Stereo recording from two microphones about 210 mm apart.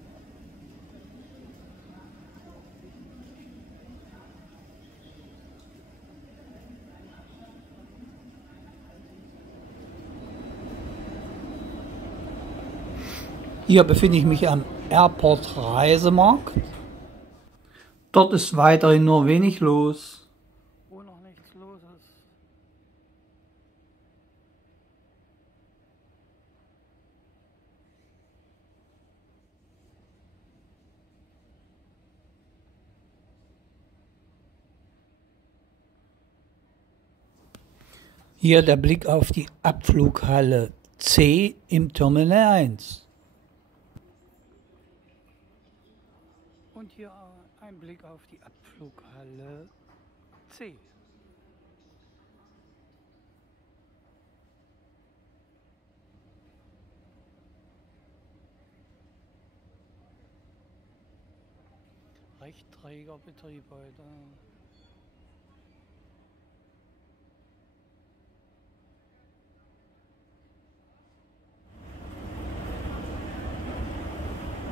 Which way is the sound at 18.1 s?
5° right (ahead or behind).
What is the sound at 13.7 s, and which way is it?
A man's voice, 25° right (ahead or behind).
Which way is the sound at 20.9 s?
10° left (ahead or behind).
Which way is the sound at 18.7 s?
5° right (ahead or behind).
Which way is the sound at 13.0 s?
5° right (ahead or behind).